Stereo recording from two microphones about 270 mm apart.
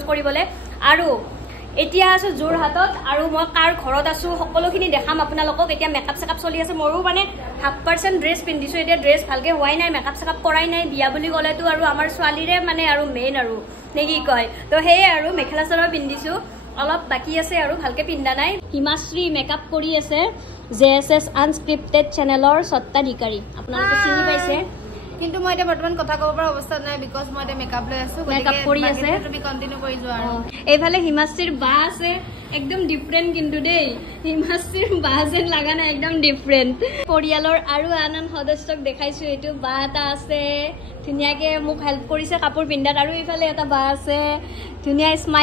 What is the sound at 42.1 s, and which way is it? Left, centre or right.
A woman's voice, centre.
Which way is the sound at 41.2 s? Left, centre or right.
Right.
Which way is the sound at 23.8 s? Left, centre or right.
Centre.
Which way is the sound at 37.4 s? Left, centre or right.
Right.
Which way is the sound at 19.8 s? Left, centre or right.
Centre.